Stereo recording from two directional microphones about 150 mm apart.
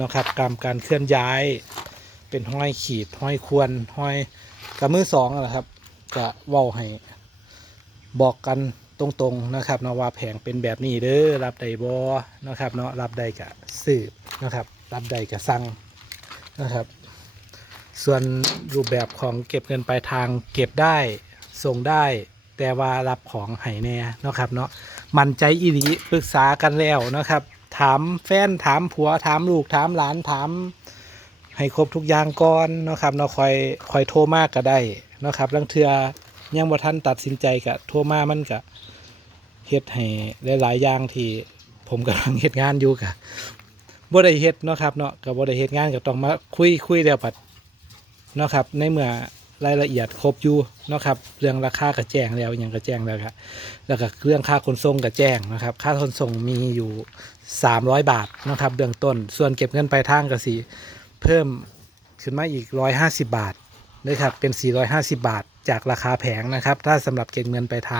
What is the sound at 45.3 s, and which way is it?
Speech, 40° right (ahead or behind).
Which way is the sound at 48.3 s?
40° right (ahead or behind).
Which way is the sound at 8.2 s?
25° right (ahead or behind).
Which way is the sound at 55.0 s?
30° right (ahead or behind).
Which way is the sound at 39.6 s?
45° right (ahead or behind).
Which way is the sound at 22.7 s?
15° right (ahead or behind).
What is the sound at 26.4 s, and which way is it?
Speech, 20° right (ahead or behind).